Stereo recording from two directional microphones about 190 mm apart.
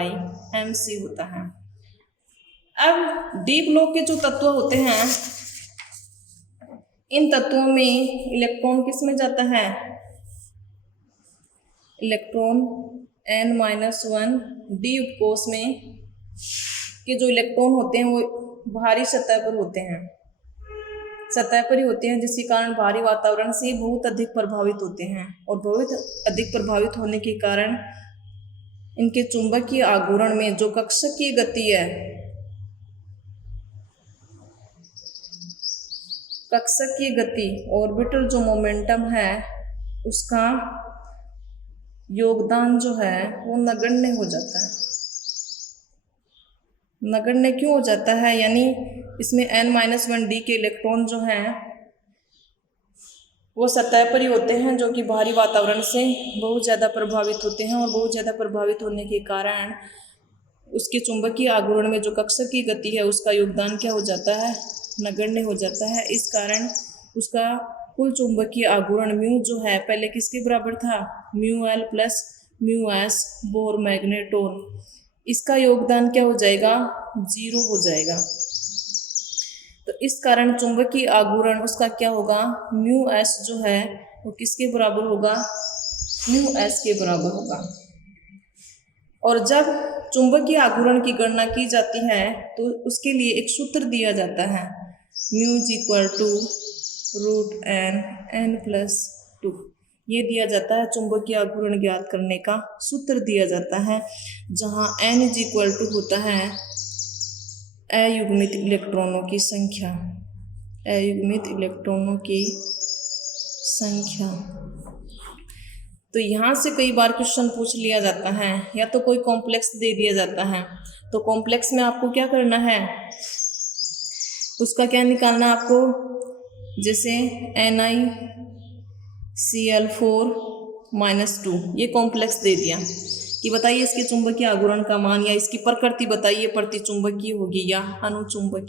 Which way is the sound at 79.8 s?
50° right (ahead or behind).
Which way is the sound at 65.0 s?
35° right (ahead or behind).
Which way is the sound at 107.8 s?
40° right (ahead or behind).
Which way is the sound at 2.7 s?
40° right (ahead or behind).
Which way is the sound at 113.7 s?
40° right (ahead or behind).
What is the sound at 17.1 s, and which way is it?
A woman's voice, 50° right (ahead or behind).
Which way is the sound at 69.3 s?
45° right (ahead or behind).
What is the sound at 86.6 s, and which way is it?
A woman's voice, 45° right (ahead or behind).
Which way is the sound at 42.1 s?
50° right (ahead or behind).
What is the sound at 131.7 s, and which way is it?
A woman's voice, 35° right (ahead or behind).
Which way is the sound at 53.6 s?
35° right (ahead or behind).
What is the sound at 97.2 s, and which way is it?
A man's voice, 45° right (ahead or behind).